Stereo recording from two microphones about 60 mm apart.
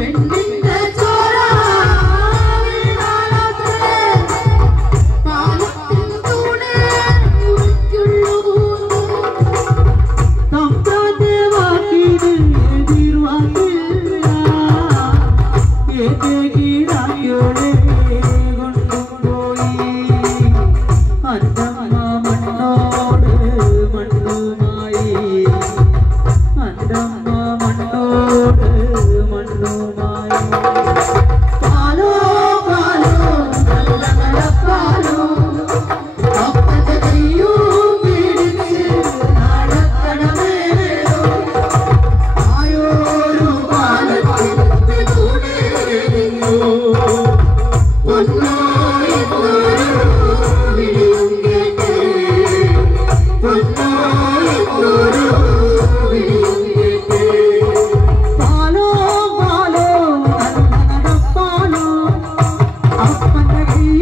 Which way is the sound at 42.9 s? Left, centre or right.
Right.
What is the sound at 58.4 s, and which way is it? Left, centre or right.
Music, right.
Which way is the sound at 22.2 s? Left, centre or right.
Right.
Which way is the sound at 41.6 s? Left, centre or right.
Right.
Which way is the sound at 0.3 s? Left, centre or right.
Right.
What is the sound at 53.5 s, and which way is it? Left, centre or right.
Music, right.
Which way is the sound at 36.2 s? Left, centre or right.
Right.